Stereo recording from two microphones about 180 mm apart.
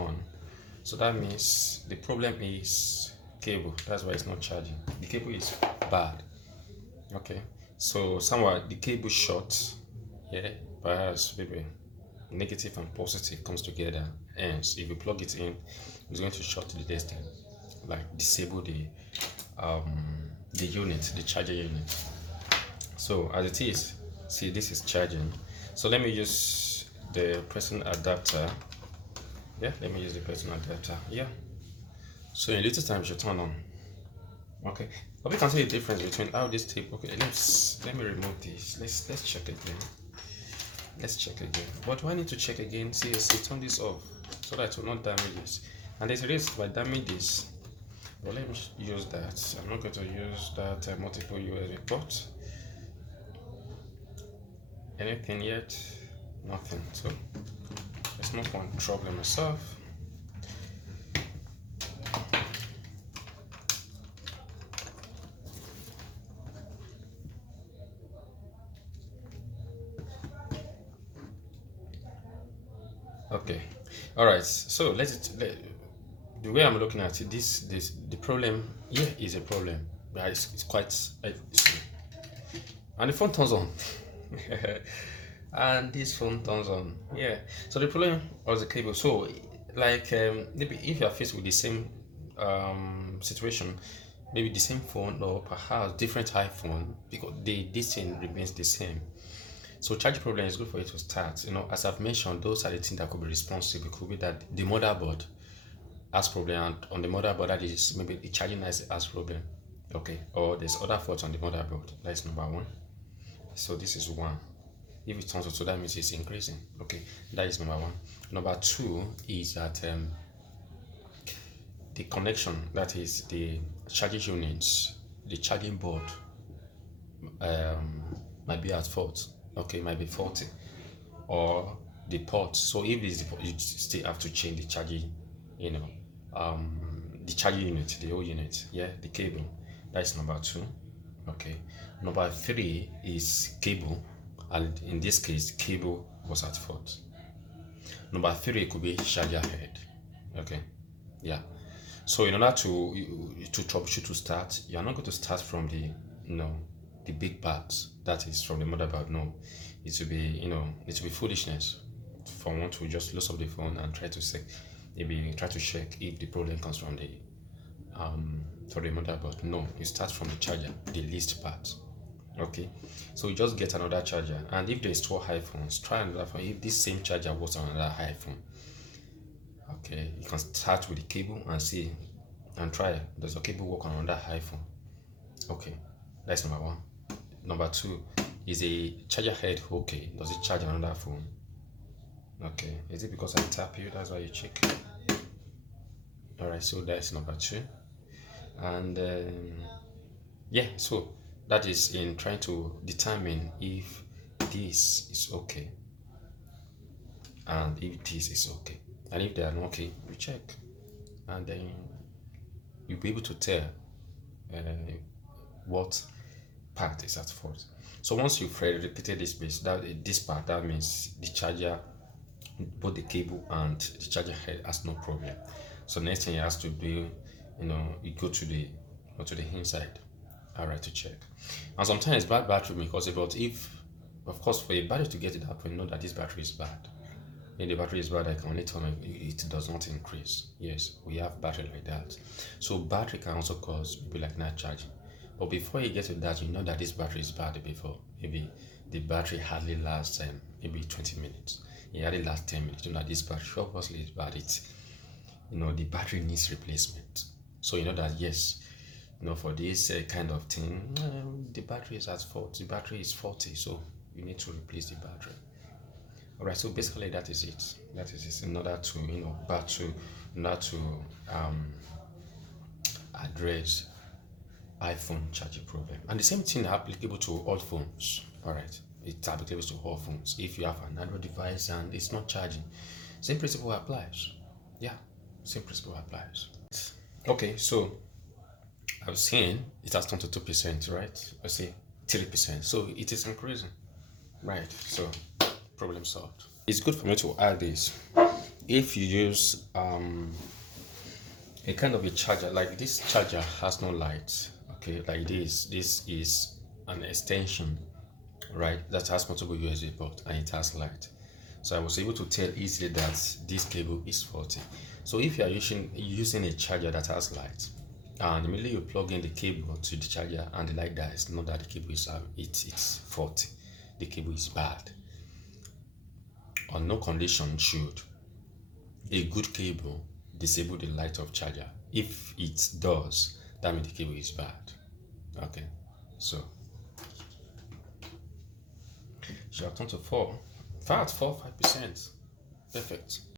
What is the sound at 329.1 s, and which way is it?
Speech, 40° left (ahead or behind).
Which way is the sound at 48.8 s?
45° left (ahead or behind).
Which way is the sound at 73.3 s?
40° left (ahead or behind).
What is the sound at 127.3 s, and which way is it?
Speech, 45° left (ahead or behind).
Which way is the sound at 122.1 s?
45° left (ahead or behind).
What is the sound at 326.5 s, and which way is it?
Speech, 40° left (ahead or behind).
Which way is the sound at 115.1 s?
45° left (ahead or behind).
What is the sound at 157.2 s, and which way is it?
Speech, 40° left (ahead or behind).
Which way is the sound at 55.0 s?
40° left (ahead or behind).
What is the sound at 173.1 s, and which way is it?
Speech, 40° left (ahead or behind).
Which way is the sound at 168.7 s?
45° left (ahead or behind).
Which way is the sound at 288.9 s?
45° left (ahead or behind).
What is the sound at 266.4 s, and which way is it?
Speech, 45° left (ahead or behind).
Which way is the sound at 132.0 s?
40° left (ahead or behind).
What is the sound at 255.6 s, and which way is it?
Speech, 45° left (ahead or behind).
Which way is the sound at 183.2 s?
45° left (ahead or behind).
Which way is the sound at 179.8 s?
40° left (ahead or behind).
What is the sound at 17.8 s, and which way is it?
Speech, 40° left (ahead or behind).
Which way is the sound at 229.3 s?
40° left (ahead or behind).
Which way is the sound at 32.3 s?
40° left (ahead or behind).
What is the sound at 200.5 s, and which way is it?
Speech, 40° left (ahead or behind).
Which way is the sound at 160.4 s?
45° left (ahead or behind).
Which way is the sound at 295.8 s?
30° left (ahead or behind).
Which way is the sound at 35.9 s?
35° left (ahead or behind).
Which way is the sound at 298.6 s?
40° left (ahead or behind).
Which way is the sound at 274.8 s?
45° left (ahead or behind).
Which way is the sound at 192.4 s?
45° left (ahead or behind).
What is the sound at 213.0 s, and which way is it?
Speech, 45° left (ahead or behind).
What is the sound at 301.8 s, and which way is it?
Speech, 40° left (ahead or behind).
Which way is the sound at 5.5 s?
35° left (ahead or behind).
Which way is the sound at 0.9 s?
40° left (ahead or behind).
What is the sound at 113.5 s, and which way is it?
Speech, 40° left (ahead or behind).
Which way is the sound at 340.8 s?
40° left (ahead or behind).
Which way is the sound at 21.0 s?
40° left (ahead or behind).